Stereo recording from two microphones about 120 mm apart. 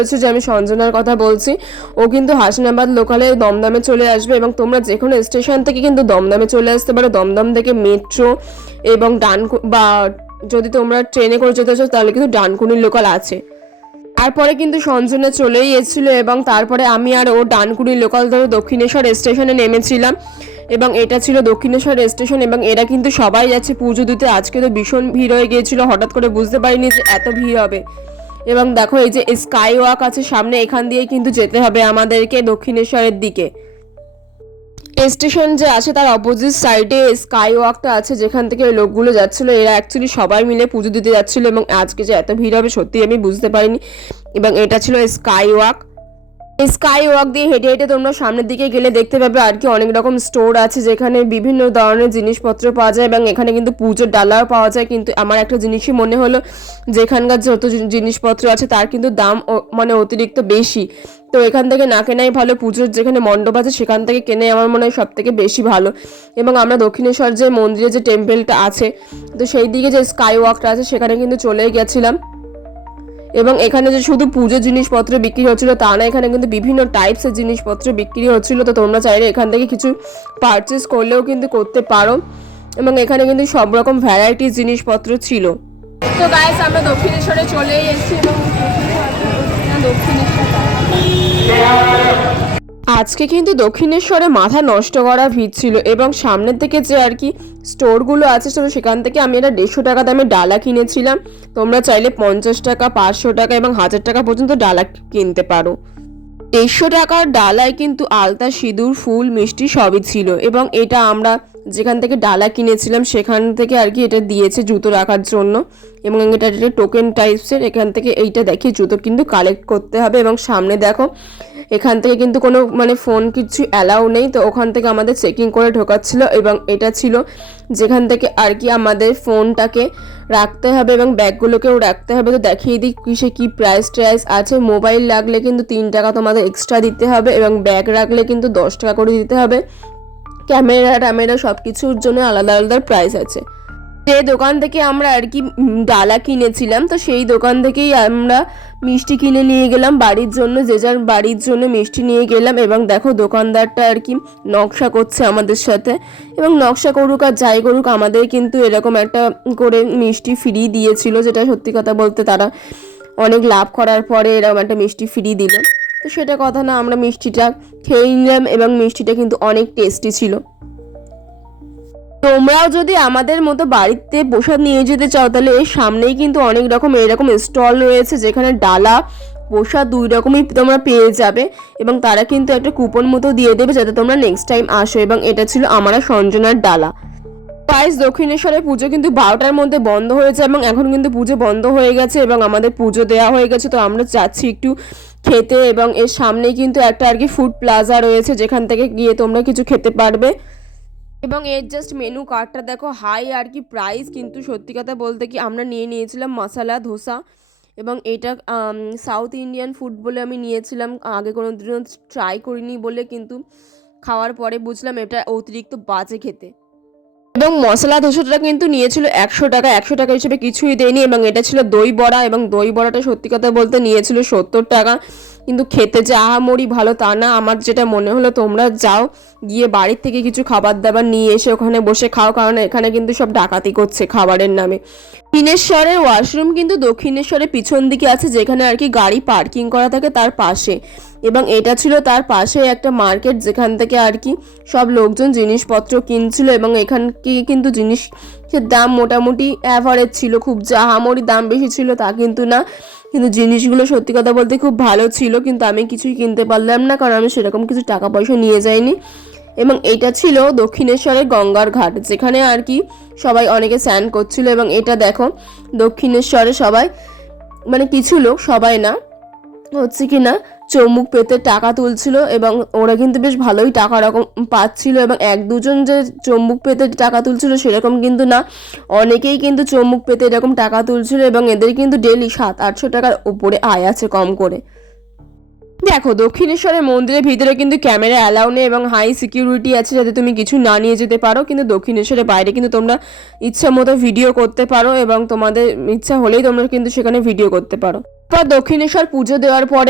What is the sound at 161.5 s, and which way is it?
Speech, 35° right (ahead or behind).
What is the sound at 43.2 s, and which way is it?
A woman's voice, 45° right (ahead or behind).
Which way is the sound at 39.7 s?
50° right (ahead or behind).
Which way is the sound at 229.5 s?
45° right (ahead or behind).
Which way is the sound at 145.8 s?
50° right (ahead or behind).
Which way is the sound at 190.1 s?
40° right (ahead or behind).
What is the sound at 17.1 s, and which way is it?
Speech, 55° right (ahead or behind).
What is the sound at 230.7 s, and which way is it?
Speech, 40° right (ahead or behind).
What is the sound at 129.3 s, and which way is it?
A woman's voice, 10° right (ahead or behind).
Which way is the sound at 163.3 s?
40° right (ahead or behind).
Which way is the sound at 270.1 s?
20° right (ahead or behind).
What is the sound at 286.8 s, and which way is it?
Speech, 10° right (ahead or behind).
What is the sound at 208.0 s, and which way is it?
A woman's voice, 50° right (ahead or behind).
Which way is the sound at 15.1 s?
40° right (ahead or behind).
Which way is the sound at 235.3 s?
70° right (ahead or behind).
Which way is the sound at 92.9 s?
50° right (ahead or behind).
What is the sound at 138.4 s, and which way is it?
Speech, 35° right (ahead or behind).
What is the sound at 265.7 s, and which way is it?
A woman's voice, 15° right (ahead or behind).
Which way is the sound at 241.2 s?
55° right (ahead or behind).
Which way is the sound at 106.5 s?
50° right (ahead or behind).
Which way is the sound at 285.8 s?
60° right (ahead or behind).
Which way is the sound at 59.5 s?
30° right (ahead or behind).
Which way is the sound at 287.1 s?
50° right (ahead or behind).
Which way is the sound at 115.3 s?
30° right (ahead or behind).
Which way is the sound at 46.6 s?
45° right (ahead or behind).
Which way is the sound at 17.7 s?
45° right (ahead or behind).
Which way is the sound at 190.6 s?
50° right (ahead or behind).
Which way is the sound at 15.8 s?
30° right (ahead or behind).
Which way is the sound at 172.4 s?
45° right (ahead or behind).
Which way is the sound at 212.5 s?
25° right (ahead or behind).